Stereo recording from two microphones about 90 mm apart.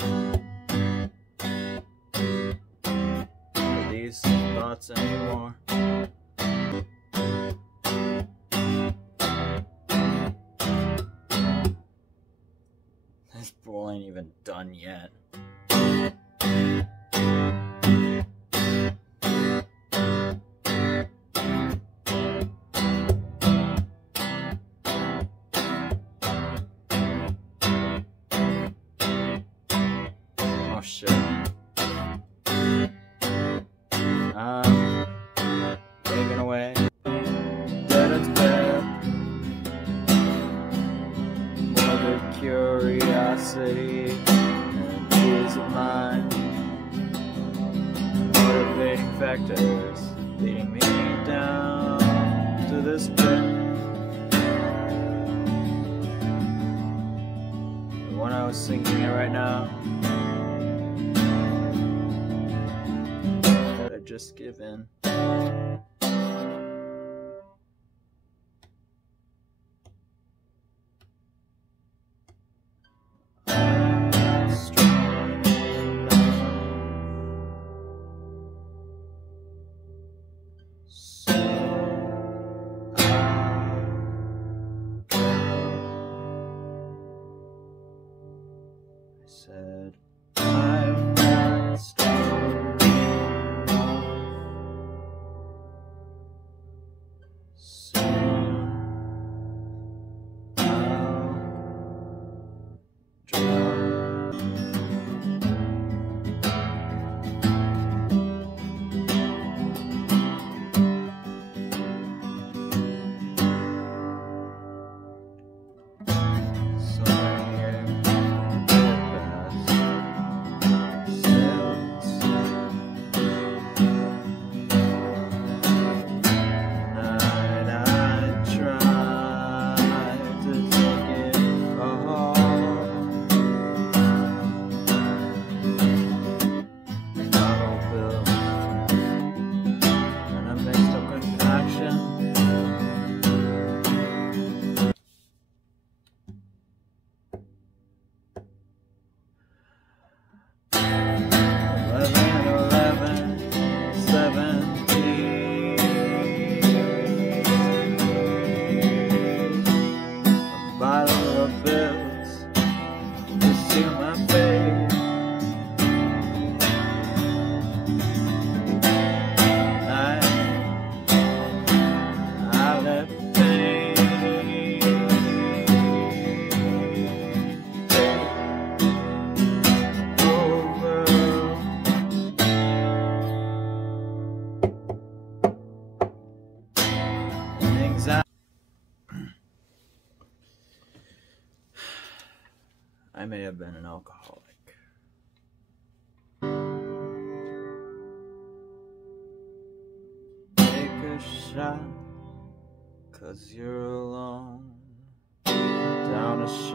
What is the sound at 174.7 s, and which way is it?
Music, 30° left (ahead or behind).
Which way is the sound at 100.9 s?
Centre (ahead or behind).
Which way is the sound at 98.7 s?
25° left (ahead or behind).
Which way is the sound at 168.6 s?
30° left (ahead or behind).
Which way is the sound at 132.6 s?
30° left (ahead or behind).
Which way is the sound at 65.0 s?
30° left (ahead or behind).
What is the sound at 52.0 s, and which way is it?
Music, 35° left (ahead or behind).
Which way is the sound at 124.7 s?
30° left (ahead or behind).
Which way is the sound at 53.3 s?
25° left (ahead or behind).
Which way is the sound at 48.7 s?
5° right (ahead or behind).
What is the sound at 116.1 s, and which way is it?
Music, 35° left (ahead or behind).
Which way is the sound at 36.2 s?
5° right (ahead or behind).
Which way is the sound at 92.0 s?
30° left (ahead or behind).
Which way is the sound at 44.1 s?
25° left (ahead or behind).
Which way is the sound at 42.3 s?
Centre (ahead or behind).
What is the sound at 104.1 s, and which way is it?
Music, 35° left (ahead or behind).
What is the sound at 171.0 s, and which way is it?
Music, 35° left (ahead or behind).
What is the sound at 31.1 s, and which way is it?
Music, 20° left (ahead or behind).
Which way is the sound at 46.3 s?
25° left (ahead or behind).